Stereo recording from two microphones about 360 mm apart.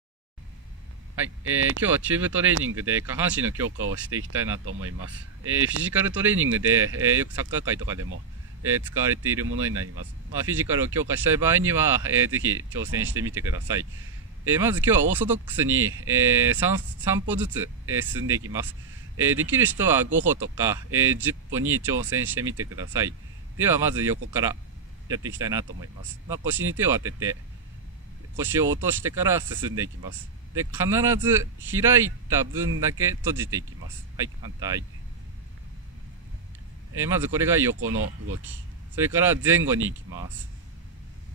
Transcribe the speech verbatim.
はい、えー、今日はチューブトレーニングで下半身の強化をしていきたいなと思います。えー、フィジカルトレーニングで、えー、よくサッカー界とかでも、えー、使われているものになります。まあ、フィジカルを強化したい場合には、えー、ぜひ挑戦してみてください。えー、まず今日はオーソドックスに、えー、3, さん歩ずつ、えー、進んでいきます。えー、できる人はご歩とか、えー、じゅっ歩に挑戦してみてください。ではまず横からやっていきたいなと思います。まあ、腰に手を当てて腰を落としてから進んでいきます。で、必ず開いた分だけ閉じていきます。はい、反対。えー、まずこれが横の動き。それから前後に行きます。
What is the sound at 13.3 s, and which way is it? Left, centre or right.
Speech, centre.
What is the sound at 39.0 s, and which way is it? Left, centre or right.
Speech, centre.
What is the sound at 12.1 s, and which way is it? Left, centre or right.
Speech, right.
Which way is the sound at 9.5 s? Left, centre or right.
Right.